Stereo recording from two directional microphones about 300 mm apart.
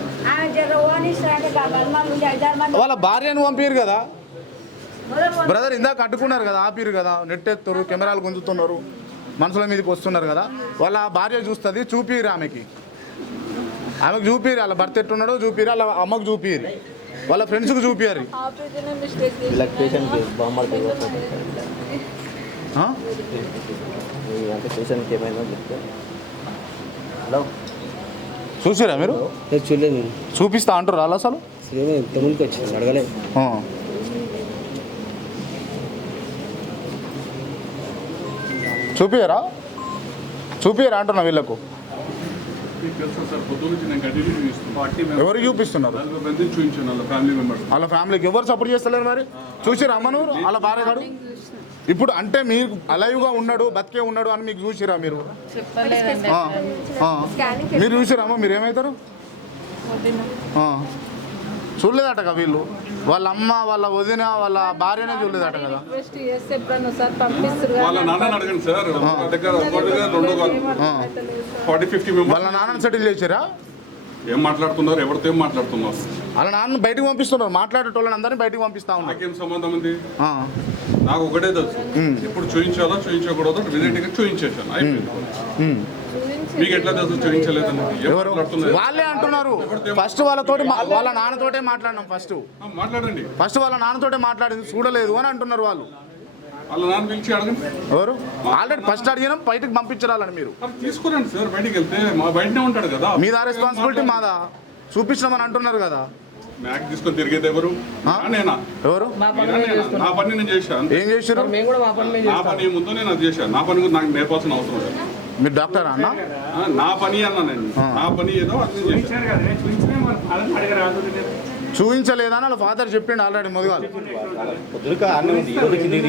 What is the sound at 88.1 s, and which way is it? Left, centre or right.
A man's voice, left.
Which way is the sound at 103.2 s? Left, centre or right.
Left.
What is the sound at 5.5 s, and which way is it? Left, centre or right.
A man's voice, left.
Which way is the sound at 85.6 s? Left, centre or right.
Left.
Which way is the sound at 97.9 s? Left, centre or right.
Left.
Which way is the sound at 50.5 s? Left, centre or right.
Left.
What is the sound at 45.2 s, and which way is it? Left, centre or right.
A man's voice, left.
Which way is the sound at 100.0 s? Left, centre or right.
Left.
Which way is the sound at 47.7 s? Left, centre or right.
Left.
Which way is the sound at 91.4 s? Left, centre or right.
Left.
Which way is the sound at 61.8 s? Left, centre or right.
Left.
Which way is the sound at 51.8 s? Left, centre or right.
Left.